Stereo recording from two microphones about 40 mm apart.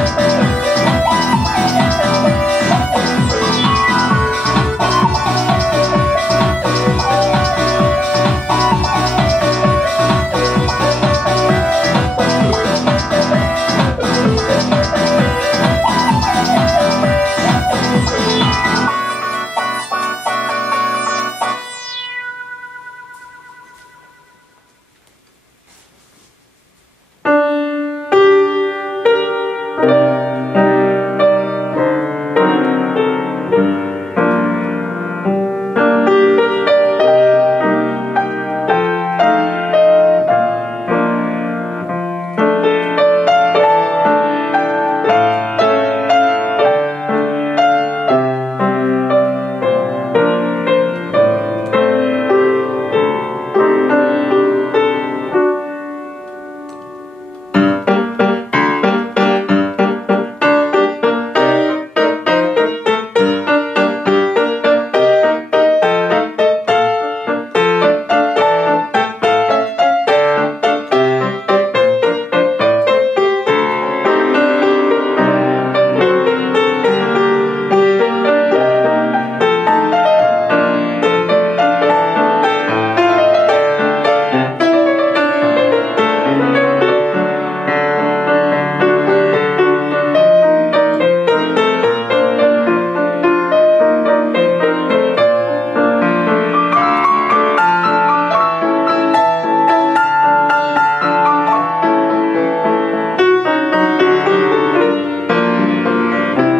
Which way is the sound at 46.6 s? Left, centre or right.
Centre.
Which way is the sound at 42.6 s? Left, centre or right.
Left.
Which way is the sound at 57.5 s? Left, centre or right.
Left.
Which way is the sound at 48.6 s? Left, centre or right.
Centre.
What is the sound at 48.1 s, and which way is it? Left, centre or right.
Music, centre.